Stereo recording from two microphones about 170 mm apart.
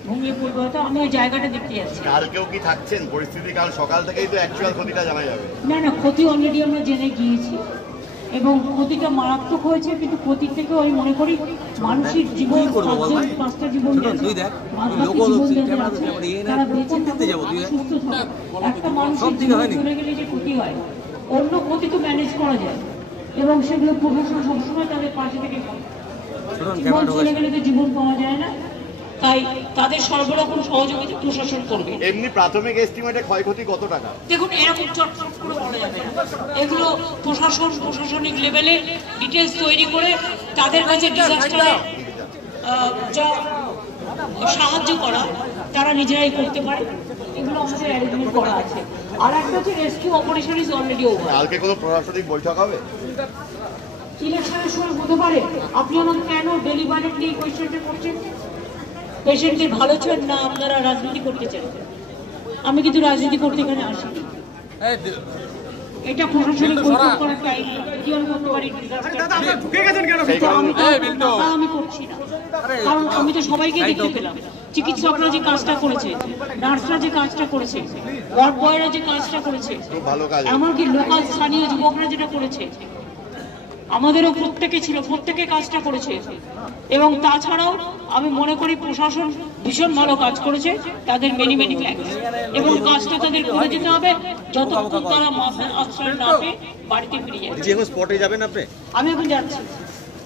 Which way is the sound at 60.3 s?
30° left (ahead or behind).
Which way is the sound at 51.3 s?
45° left (ahead or behind).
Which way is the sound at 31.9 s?
50° left (ahead or behind).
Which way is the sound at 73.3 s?
35° left (ahead or behind).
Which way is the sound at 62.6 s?
30° left (ahead or behind).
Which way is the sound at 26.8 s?
15° left (ahead or behind).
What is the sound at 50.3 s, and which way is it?
Speech, 30° left (ahead or behind).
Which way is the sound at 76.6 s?
30° left (ahead or behind).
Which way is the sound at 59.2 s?
30° left (ahead or behind).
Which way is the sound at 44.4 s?
40° left (ahead or behind).